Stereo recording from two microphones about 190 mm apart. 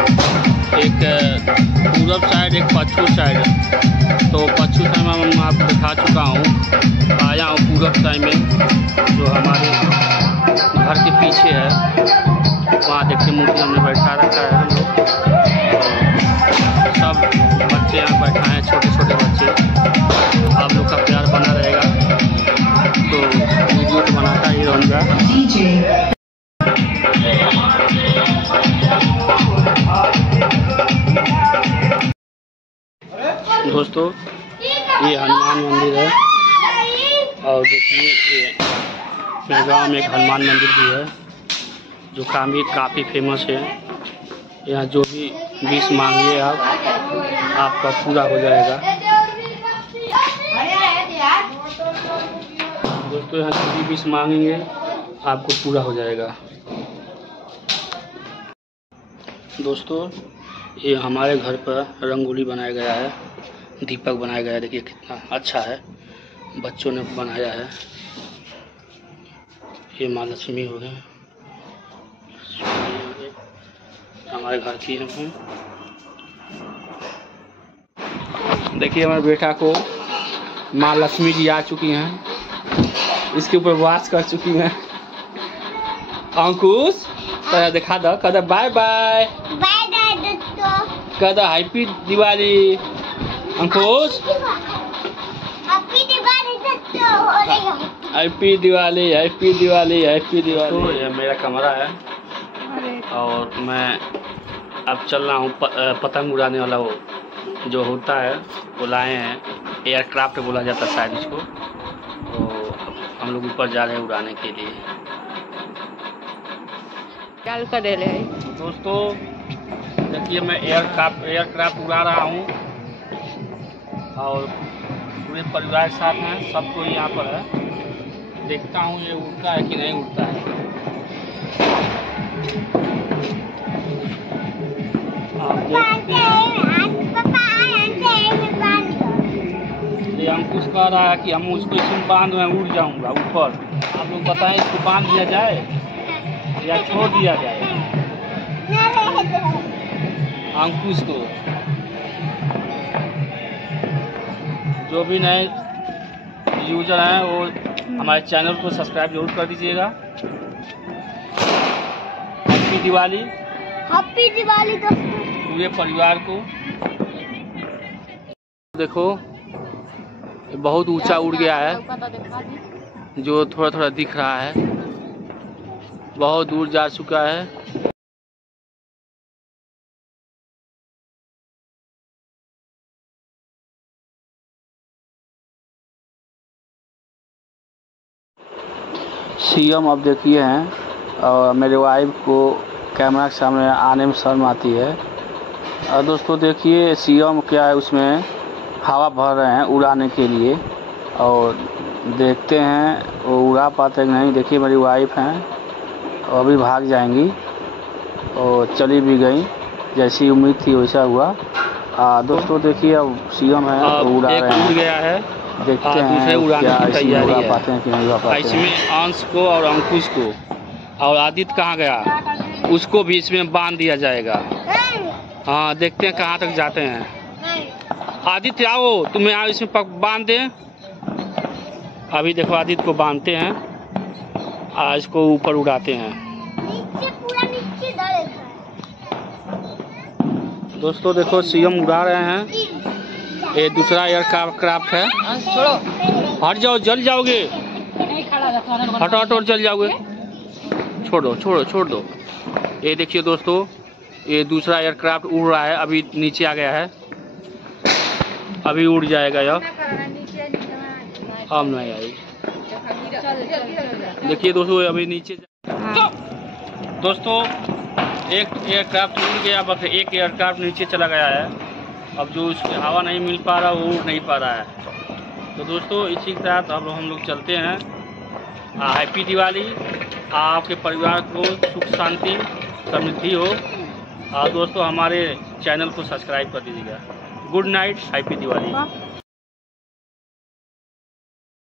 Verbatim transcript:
एक पूरब साइड एक पश्चिम साइड। तो पश्चिम साइड में मैं आपको दिखा चुका हूँ, आया हूँ पूरब साइड में जो हमारे घर के पीछे है, वहाँ देखिए मूर्ति हमने बैठा रखा है हम लोग। तो सब बच्चे यहाँ बैठा हैं, छोटे छोटे बच्चे। आप लोग का प्यार बना रहेगा तो वीडियो तो बनाता ही रहूँगा। दोस्तों ये हनुमान मंदिर है और देखिए ये मेरे गाँव में एक हनुमान मंदिर भी है जो काफ़ी काफ़ी फेमस है। यहाँ जो भी विश मांगिए आप आपका पूरा हो जाएगा। दोस्तों यहाँ जो भी विश मांगेंगे आपको पूरा हो जाएगा। दोस्तों ये हमारे घर पर रंगोली बनाया गया है, दीपक बनाया गया है। देखिए कितना अच्छा है, बच्चों ने बनाया है। ये माँ लक्ष्मी हो गए, हमारे घर की है। देखिए हमारे बेटा को माँ लक्ष्मी जी आ चुकी हैं, इसके ऊपर वास कर चुकी हैं। अंकुश तो दिखा दो, कदा बाय बाय बाय दोस्तों, कदा हैप्पी दिवाली। अंकुश हैप्पी दिवाली दोस्तों, happy Diwali happy Diwali happy Diwali. तो ये मेरा कमरा है और मैं अब चल रहा हूँ पतंग उड़ाने वाला वो जो होता है वो लाए हैं, एयरक्राफ्ट बोला जाता है शायद इसको। तो हम लोग ऊपर जा रहे हैं उड़ाने के लिए। चल कर दे रहे दोस्तों, देखिए मैं एयरक्राफ्ट एयरक्राफ्ट उड़ा रहा हूँ और पूरे परिवार के साथ हैं, सब कोई यहाँ पर है। देखता हूँ ये उड़ता है कि नहीं उड़ता है। ये अंकुश कह रहा है कि हम उसको इसमें बांध में उड़ जाऊंगा ऊपर। आप लोग बताएं इसको बांध दिया जाए या छोड़ दिया जाए अंकुश को। जो भी नए यूजर हैं वो हमारे चैनल को सब्सक्राइब जरूर कर दीजिएगा। हैप्पी दिवाली हैप्पी दिवाली पूरे परिवार को। देखो बहुत ऊंचा उड़ गया है, जो थोड़ा थोड़ा दिख रहा है, बहुत दूर जा चुका है। सीएम अब देखिए हैं और मेरे वाइफ को कैमरा के सामने आने में शर्म आती है। और दोस्तों देखिए सीएम क्या है, उसमें हवा भर रहे हैं उड़ाने के लिए और देखते हैं वो उड़ा पाते कि नहीं। देखिए मेरी वाइफ हैं वो अभी भाग जाएंगी और चली भी गई, जैसी उम्मीद थी वैसा हुआ। आ, दोस्तों देखिए अब सीएम है तो उड़ा रहे हैं, गया है देखते हैं उड़ाने की तैयारी है पाते हैं कि नहीं उड़ा पाते। इसमें अंश को और अंकुश को और आदित्य कहाँ गया उसको भी इसमें बांध दिया जाएगा। हाँ देखते हैं कहाँ तक जाते हैं। आदित्य आओ तुम्हें आओ इसमें बांध दें। अभी देखो आदित्य को बांधते हैं, आज को ऊपर उड़ाते हैं। नीचे पूरा नीचे दोस्तों देखो सीएम उड़ा रहे हैं। ये दूसरा एयरक्राफ्ट है। हट जाओ जल जाओगे, हटो हटो जल जाओगे, छोड़ दो छोड़ो छोड़ दो। ये देखिए दोस्तों ये दूसरा एयरक्राफ्ट उड़ रहा है, अभी नीचे आ गया है, अभी उड़ जाएगा यह। हम नहीं आई देखिए दोस्तों अभी नीचे। दोस्तों एक एयरक्राफ्ट उड़ गया, बस एक एयरक्राफ्ट नीचे चला गया है। अब जो उसकी हवा नहीं मिल पा रहा वो उड़ नहीं पा रहा है। तो दोस्तों इसी के साथ अब हम लोग चलते हैं। हैप्पी दिवाली, आपके परिवार को सुख शांति समृद्धि हो। और दोस्तों हमारे चैनल को सब्सक्राइब कर दीजिएगा। Good night, happy Diwali.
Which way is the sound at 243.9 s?
5° right (ahead or behind).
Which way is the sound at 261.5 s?
Centre (ahead or behind).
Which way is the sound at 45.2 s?
5° right (ahead or behind).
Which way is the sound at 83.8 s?
20° right (ahead or behind).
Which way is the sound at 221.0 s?
10° left (ahead or behind).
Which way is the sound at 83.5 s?
5° right (ahead or behind).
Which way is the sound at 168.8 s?
5° right (ahead or behind).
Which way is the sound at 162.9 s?
25° right (ahead or behind).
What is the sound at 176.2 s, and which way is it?
Speech, centre (ahead or behind).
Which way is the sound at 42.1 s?
Centre (ahead or behind).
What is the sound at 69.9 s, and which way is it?
Speech, centre (ahead or behind).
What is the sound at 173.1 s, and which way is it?
Speech, 5° right (ahead or behind).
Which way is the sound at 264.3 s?
Centre (ahead or behind).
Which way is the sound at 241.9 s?
5° right (ahead or behind).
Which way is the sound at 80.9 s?
5° right (ahead or behind).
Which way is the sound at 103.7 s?
10° left (ahead or behind).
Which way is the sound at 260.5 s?
50° right (ahead or behind).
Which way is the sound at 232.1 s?
5° right (ahead or behind).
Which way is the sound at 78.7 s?
Centre (ahead or behind).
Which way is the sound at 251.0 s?
10° right (ahead or behind).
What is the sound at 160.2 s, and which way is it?
Music, 60° right (ahead or behind).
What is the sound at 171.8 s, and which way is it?
Speech, 25° left (ahead or behind).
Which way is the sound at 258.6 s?
Centre (ahead or behind).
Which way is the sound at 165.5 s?
35° right (ahead or behind).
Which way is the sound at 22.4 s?
65° right (ahead or behind).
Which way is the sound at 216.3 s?
5° left (ahead or behind).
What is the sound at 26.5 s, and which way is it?
Music, 30° left (ahead or behind).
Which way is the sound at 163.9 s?
20° left (ahead or behind).